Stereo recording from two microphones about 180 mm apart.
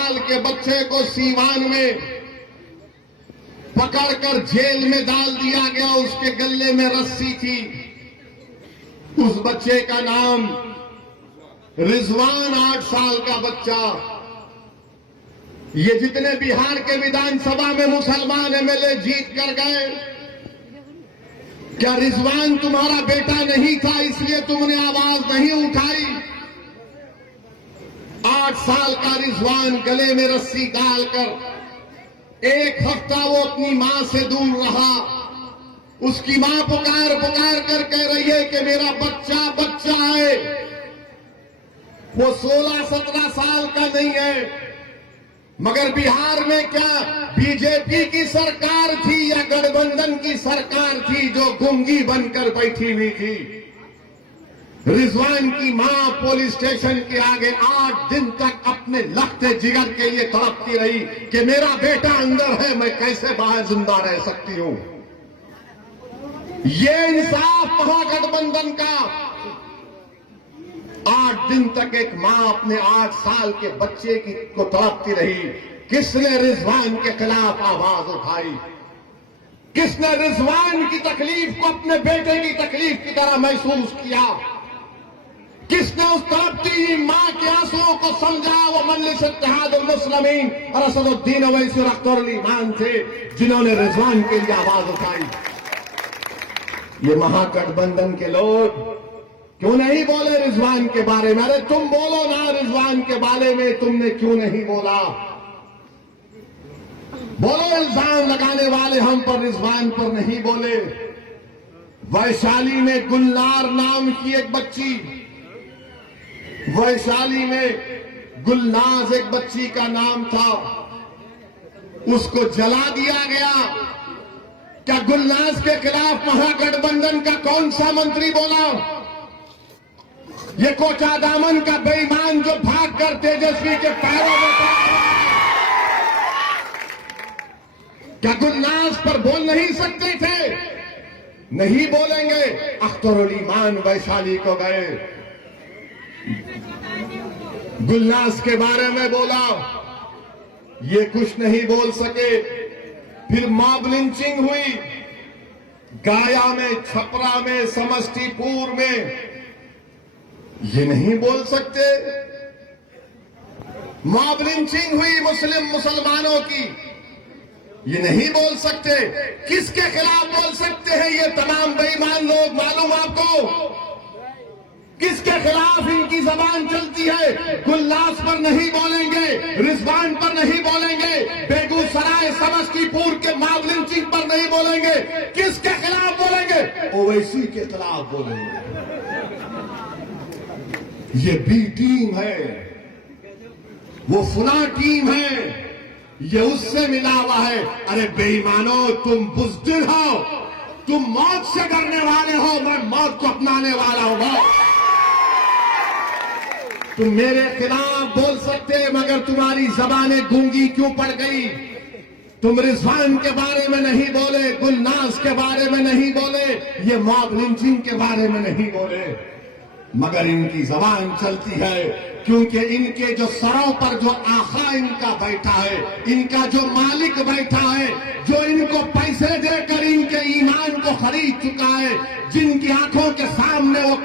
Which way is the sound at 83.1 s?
55° left (ahead or behind).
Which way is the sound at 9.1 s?
55° left (ahead or behind).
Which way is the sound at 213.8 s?
55° left (ahead or behind).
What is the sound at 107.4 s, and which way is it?
A man's voice, 55° left (ahead or behind).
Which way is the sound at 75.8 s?
55° left (ahead or behind).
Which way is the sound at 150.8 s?
60° left (ahead or behind).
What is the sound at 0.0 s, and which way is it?
A man's voice, 55° left (ahead or behind).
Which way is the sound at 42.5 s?
55° left (ahead or behind).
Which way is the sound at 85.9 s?
55° left (ahead or behind).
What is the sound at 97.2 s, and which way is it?
A man's voice, 55° left (ahead or behind).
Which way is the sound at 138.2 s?
60° left (ahead or behind).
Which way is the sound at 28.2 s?
55° left (ahead or behind).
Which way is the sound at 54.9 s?
55° left (ahead or behind).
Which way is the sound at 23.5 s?
55° left (ahead or behind).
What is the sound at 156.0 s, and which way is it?
A man's voice, 60° left (ahead or behind).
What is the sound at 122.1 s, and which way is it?
A man's voice, 55° left (ahead or behind).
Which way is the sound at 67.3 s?
55° left (ahead or behind).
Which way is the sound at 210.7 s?
55° left (ahead or behind).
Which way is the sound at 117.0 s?
50° left (ahead or behind).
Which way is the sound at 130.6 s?
55° left (ahead or behind).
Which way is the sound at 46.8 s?
50° left (ahead or behind).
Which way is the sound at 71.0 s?
55° left (ahead or behind).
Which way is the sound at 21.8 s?
55° left (ahead or behind).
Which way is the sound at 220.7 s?
55° left (ahead or behind).